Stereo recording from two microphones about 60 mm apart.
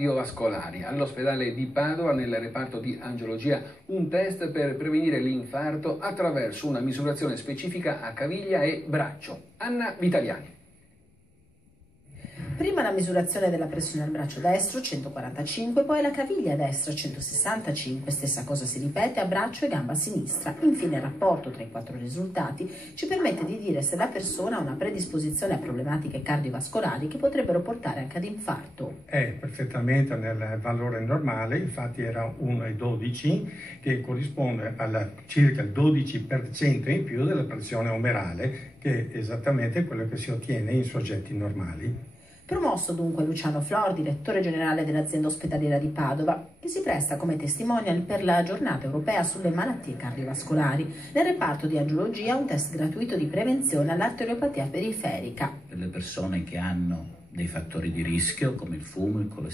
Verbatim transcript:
Cardiovascolari. All'ospedale di Padova, nel reparto di angiologia, un test per prevenire l'infarto attraverso una misurazione specifica a caviglia e braccio. Anna Vitaliani. Prima la misurazione della pressione al braccio destro, centoquarantacinque, poi la caviglia destra, centosessantacinque, stessa cosa si ripete a braccio e gamba sinistra. Infine il rapporto tra i quattro risultati ci permette di dire se la persona ha una predisposizione a problematiche cardiovascolari che potrebbero portare anche ad infarto. È perfettamente nel valore normale, infatti era uno virgola dodici, che corrisponde a circa il dodici per cento in più della pressione umerale, che è esattamente quello che si ottiene in soggetti normali. Promosso dunque Luciano Flor, direttore generale dell'azienda ospedaliera di Padova, che si presta come testimonial per la giornata europea sulle malattie cardiovascolari. Nel reparto di angiologia un test gratuito di prevenzione all'arteriopatia periferica. Per le persone che hanno dei fattori di rischio come il fumo, il colesterolo,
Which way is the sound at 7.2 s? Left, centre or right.
Left.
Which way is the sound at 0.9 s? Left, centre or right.
Left.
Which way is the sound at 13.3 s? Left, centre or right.
Left.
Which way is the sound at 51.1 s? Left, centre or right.
Left.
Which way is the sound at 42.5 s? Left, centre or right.
Left.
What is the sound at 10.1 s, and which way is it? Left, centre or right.
A man's voice, centre.